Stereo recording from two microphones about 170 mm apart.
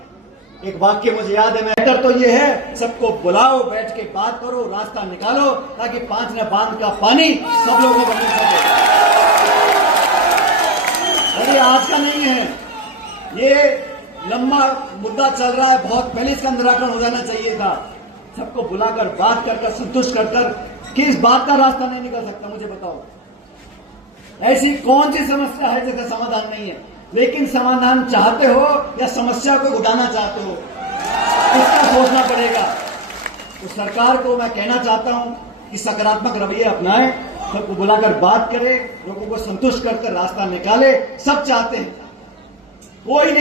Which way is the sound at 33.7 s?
40° left (ahead or behind).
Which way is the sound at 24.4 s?
35° left (ahead or behind).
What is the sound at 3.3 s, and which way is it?
A man's voice, 35° left (ahead or behind).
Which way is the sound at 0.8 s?
45° left (ahead or behind).